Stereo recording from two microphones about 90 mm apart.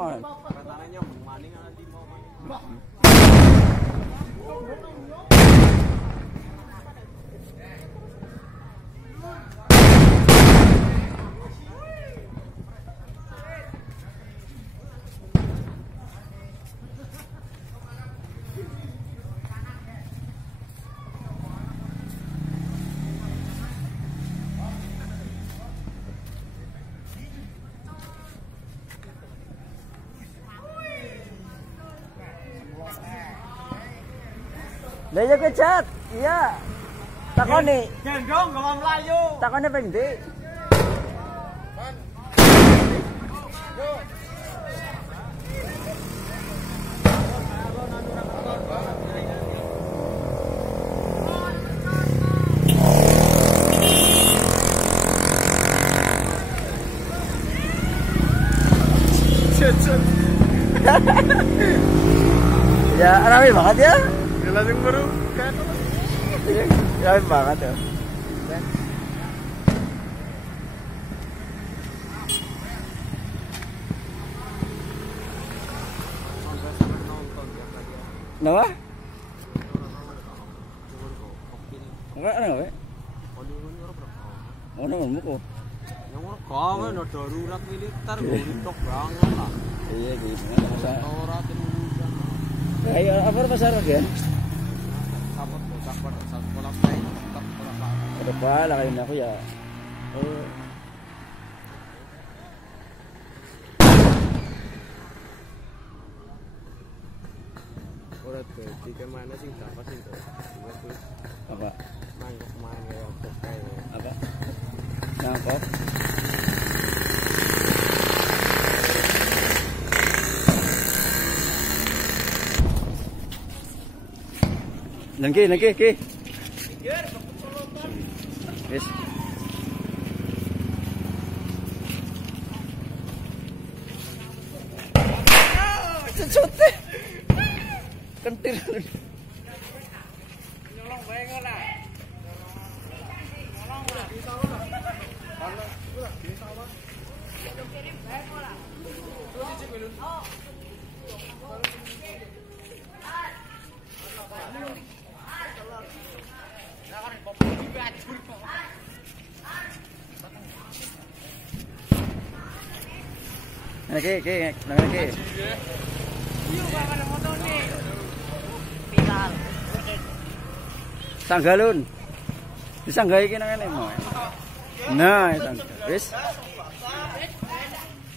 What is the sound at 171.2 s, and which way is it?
Speech, 10° left (ahead or behind).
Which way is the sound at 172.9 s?
20° left (ahead or behind).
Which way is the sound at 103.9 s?
15° left (ahead or behind).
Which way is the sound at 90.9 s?
15° left (ahead or behind).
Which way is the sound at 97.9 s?
Centre (ahead or behind).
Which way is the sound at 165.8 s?
15° right (ahead or behind).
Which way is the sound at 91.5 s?
5° right (ahead or behind).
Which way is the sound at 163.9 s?
5° left (ahead or behind).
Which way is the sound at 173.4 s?
5° left (ahead or behind).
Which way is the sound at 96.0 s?
Centre (ahead or behind).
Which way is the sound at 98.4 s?
80° left.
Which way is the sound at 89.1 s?
Centre (ahead or behind).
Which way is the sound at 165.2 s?
20° left (ahead or behind).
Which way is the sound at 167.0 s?
10° right (ahead or behind).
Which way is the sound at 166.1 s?
Centre (ahead or behind).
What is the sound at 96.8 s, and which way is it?
Music, 5° left (ahead or behind).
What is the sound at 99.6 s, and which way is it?
Music, centre (ahead or behind).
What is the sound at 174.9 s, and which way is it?
Speech, 10° left (ahead or behind).